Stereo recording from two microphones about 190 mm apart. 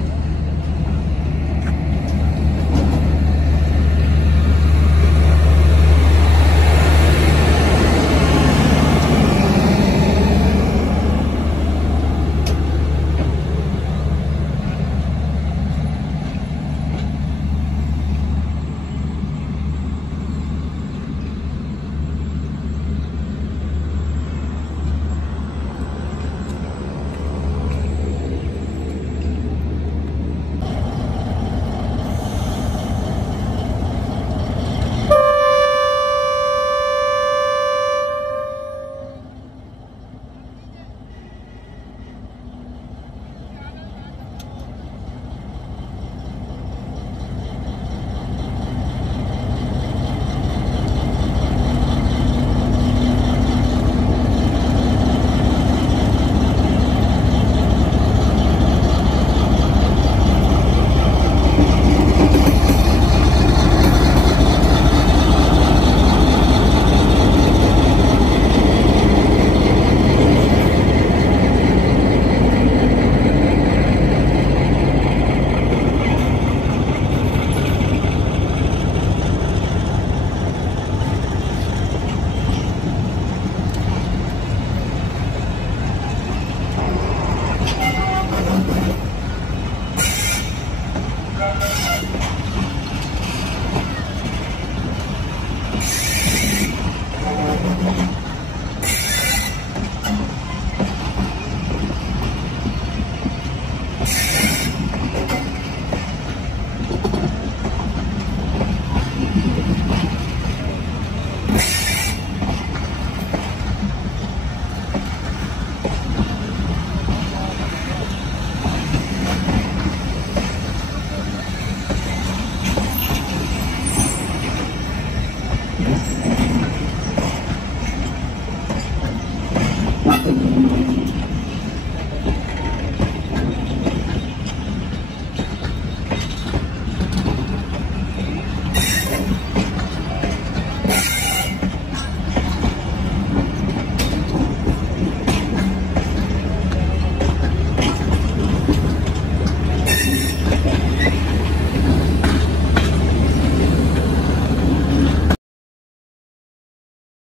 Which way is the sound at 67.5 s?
35° right (ahead or behind).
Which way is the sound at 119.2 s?
45° right (ahead or behind).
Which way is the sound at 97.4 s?
35° right (ahead or behind).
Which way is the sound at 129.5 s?
35° right (ahead or behind).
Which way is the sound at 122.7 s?
35° right (ahead or behind).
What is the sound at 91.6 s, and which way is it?
Train, 25° right (ahead or behind).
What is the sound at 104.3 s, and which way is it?
Railroad car, 65° right (ahead or behind).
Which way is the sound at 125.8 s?
45° right (ahead or behind).